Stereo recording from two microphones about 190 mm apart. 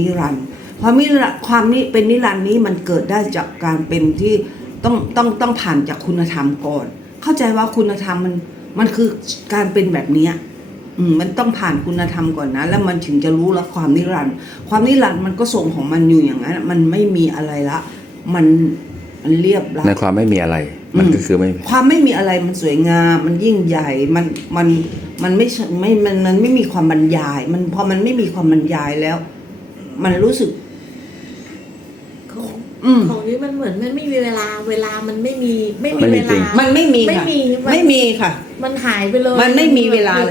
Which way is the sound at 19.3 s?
20° right (ahead or behind).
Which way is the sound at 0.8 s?
15° right (ahead or behind).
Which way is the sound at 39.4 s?
25° right (ahead or behind).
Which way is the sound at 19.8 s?
Centre (ahead or behind).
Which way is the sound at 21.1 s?
Centre (ahead or behind).